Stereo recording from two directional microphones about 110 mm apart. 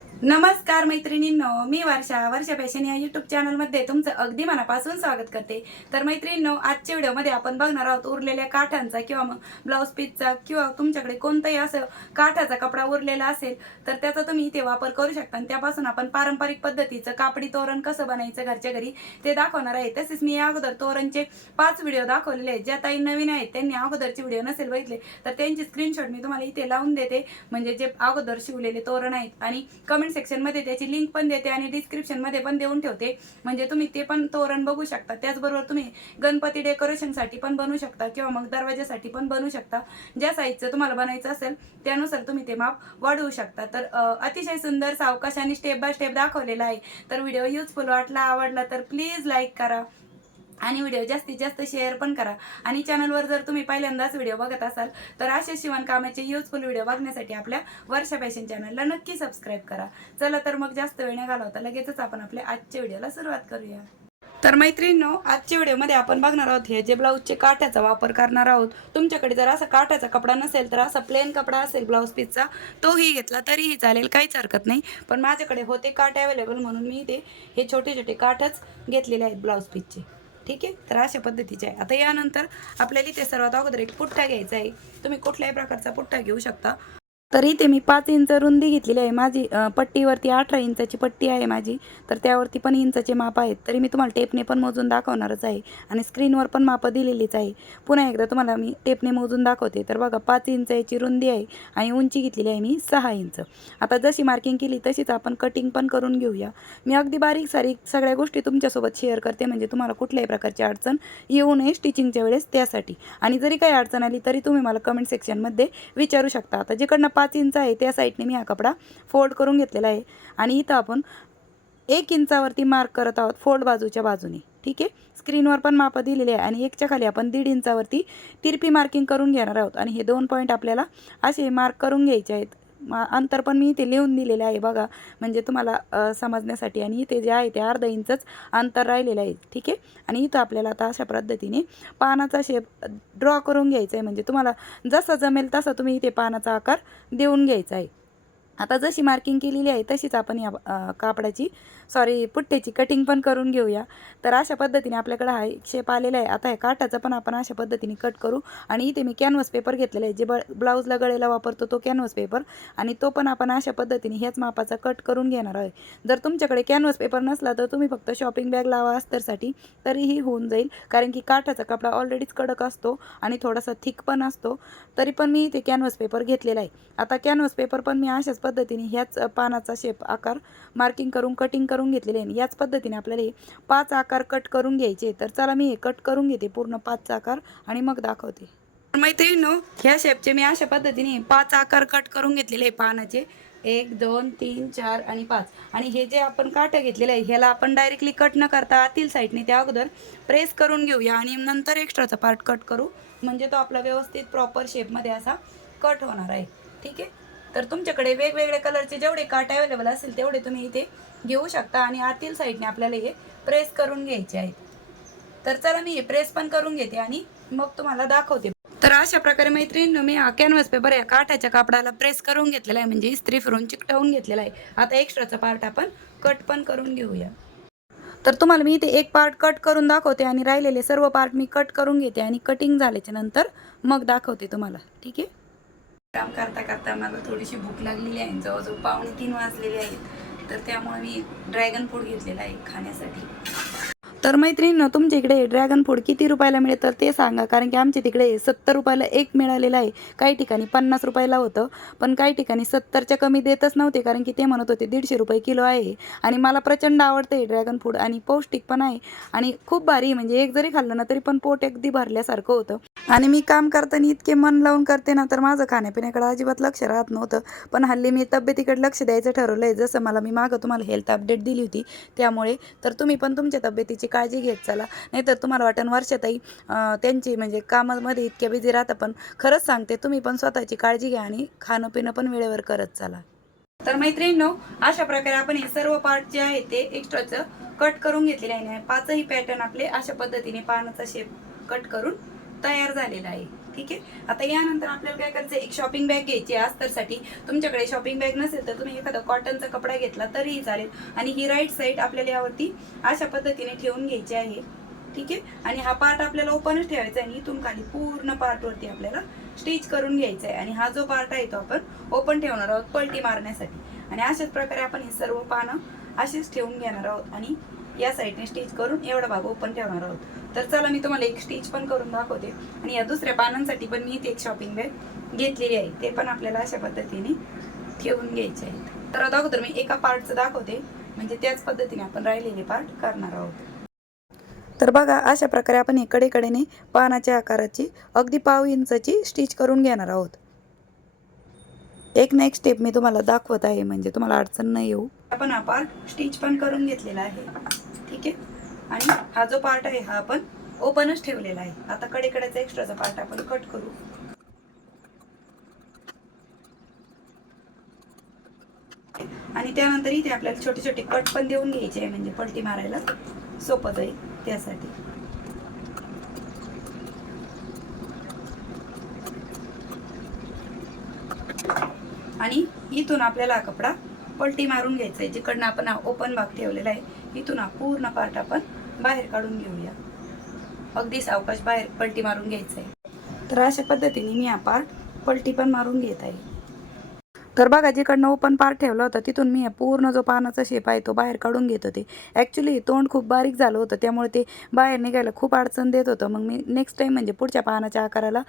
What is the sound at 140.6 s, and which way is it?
Speech, 20° left (ahead or behind).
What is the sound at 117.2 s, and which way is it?
Speech, 20° left (ahead or behind).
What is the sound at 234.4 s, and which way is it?
A woman's voice, 40° left (ahead or behind).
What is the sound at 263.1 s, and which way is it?
A woman's voice, 40° left (ahead or behind).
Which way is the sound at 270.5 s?
30° left (ahead or behind).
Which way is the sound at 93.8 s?
15° left (ahead or behind).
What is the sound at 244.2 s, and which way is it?
Speech, 25° left (ahead or behind).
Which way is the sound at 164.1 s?
25° left (ahead or behind).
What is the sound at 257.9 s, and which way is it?
Speech, 30° left (ahead or behind).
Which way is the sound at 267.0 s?
25° left (ahead or behind).